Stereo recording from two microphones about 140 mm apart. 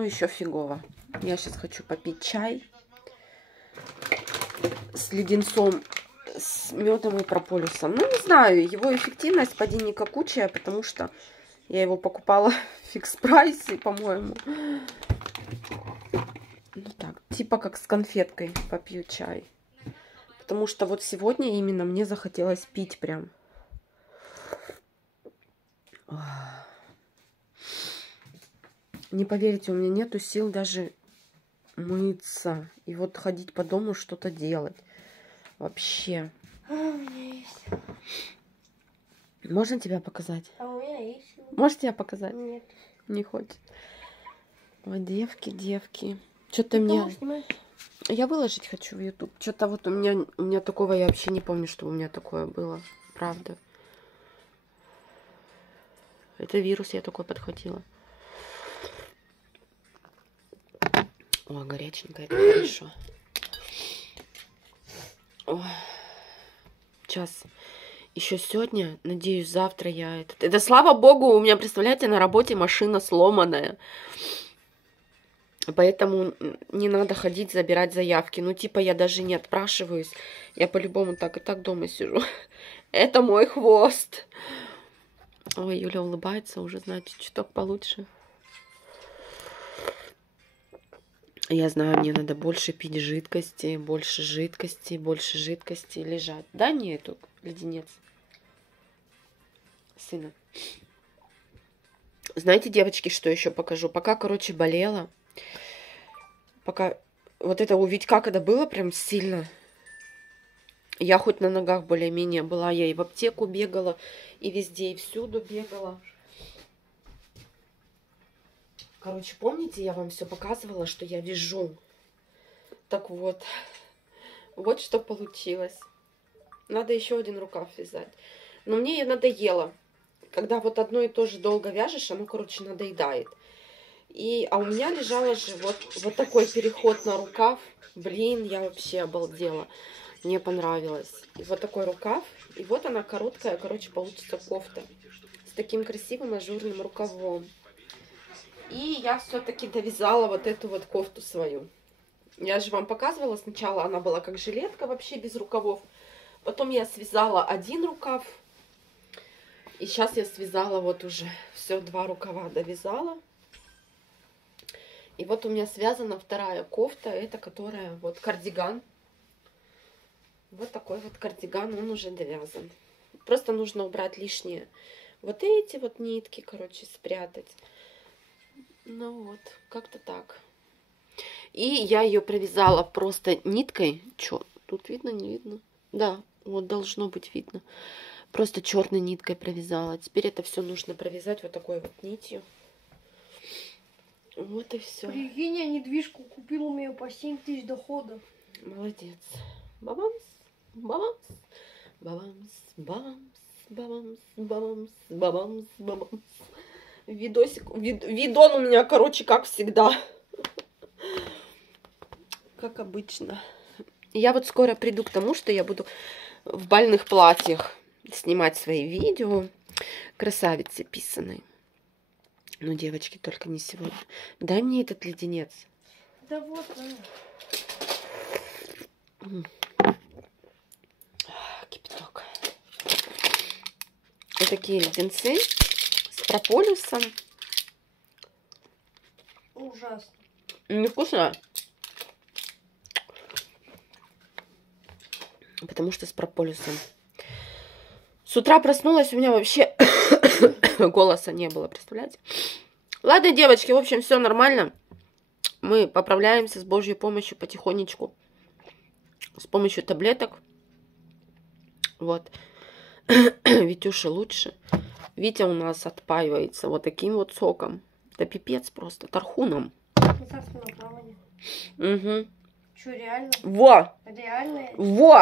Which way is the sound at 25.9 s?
20° left (ahead or behind).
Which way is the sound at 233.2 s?
5° left (ahead or behind).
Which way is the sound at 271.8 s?
20° left (ahead or behind).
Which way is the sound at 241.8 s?
15° right (ahead or behind).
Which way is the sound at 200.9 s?
30° left (ahead or behind).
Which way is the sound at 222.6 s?
25° left (ahead or behind).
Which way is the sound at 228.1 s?
20° left (ahead or behind).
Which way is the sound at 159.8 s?
25° left (ahead or behind).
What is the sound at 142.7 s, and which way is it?
A woman's voice, 25° left (ahead or behind).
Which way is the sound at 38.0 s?
55° left (ahead or behind).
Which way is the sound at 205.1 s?
25° left (ahead or behind).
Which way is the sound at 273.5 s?
10° left (ahead or behind).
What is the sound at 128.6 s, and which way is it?
A woman's voice, 25° left (ahead or behind).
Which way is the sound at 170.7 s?
20° left (ahead or behind).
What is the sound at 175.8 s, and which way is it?
Speech, 35° left (ahead or behind).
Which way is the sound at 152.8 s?
25° left (ahead or behind).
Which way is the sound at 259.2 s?
20° left (ahead or behind).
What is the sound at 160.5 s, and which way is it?
Speech, 25° left (ahead or behind).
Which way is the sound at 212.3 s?
60° left (ahead or behind).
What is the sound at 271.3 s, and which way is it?
Speech, 30° left (ahead or behind).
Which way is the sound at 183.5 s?
30° left (ahead or behind).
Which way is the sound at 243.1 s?
25° left (ahead or behind).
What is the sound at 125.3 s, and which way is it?
A woman's voice, 30° left (ahead or behind).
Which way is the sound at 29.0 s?
20° left (ahead or behind).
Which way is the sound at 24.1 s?
25° left (ahead or behind).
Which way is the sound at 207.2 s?
30° left (ahead or behind).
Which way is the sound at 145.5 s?
30° left (ahead or behind).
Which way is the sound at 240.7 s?
20° left (ahead or behind).